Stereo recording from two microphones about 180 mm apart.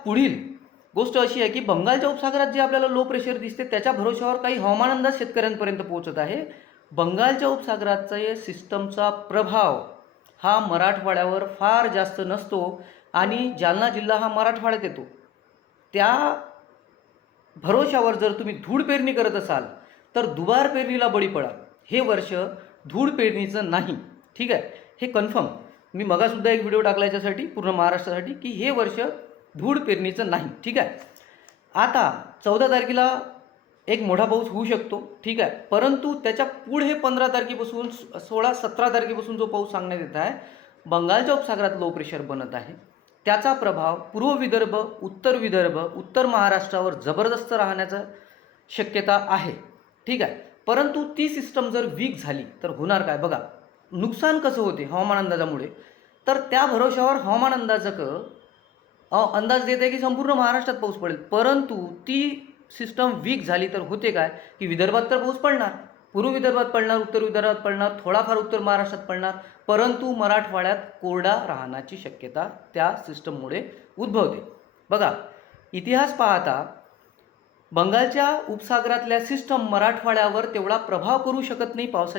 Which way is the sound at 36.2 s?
15° right (ahead or behind).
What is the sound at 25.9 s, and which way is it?
A man's voice, 10° right (ahead or behind).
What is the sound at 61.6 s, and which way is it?
A man's voice, 10° right (ahead or behind).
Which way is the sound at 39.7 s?
15° right (ahead or behind).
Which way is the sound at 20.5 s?
20° right (ahead or behind).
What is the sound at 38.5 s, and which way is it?
A man's voice, 15° right (ahead or behind).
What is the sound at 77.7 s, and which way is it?
A man's voice, 10° right (ahead or behind).